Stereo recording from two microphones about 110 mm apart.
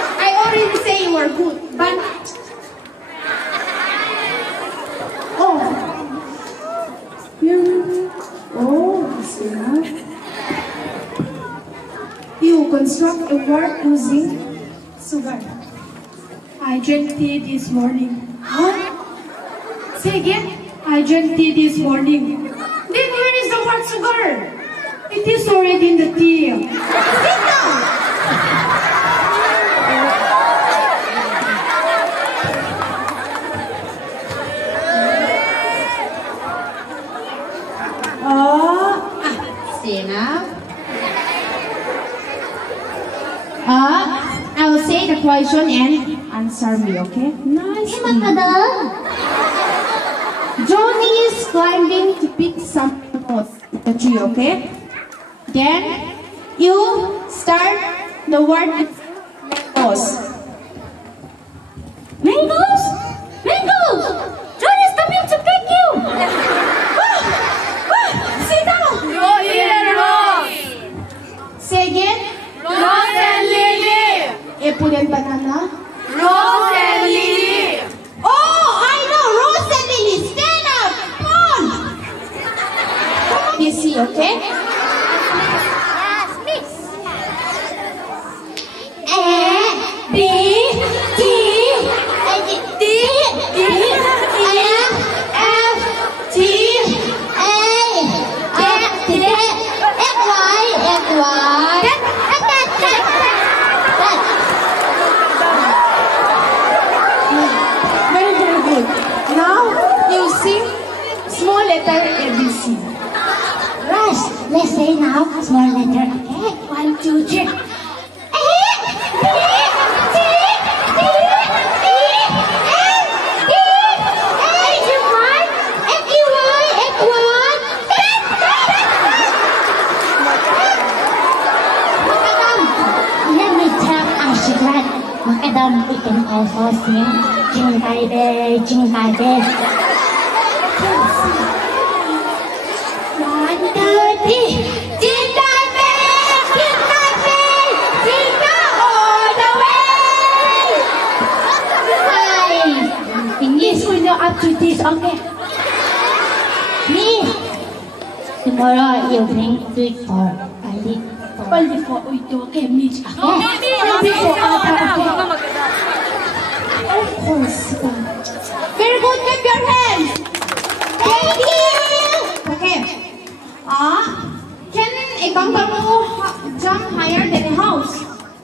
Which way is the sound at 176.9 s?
30° left (ahead or behind).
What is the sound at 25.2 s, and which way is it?
A woman's voice, 25° right (ahead or behind).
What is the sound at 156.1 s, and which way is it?
Chatter, 40° left (ahead or behind).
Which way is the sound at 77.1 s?
Centre (ahead or behind).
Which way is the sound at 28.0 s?
Centre (ahead or behind).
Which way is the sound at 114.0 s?
Centre (ahead or behind).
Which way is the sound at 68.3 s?
30° right (ahead or behind).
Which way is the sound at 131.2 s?
30° left (ahead or behind).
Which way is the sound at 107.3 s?
30° left (ahead or behind).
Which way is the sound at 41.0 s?
30° right (ahead or behind).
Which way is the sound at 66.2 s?
Centre (ahead or behind).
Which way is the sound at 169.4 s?
Centre (ahead or behind).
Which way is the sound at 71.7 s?
25° right (ahead or behind).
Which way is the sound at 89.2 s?
Centre (ahead or behind).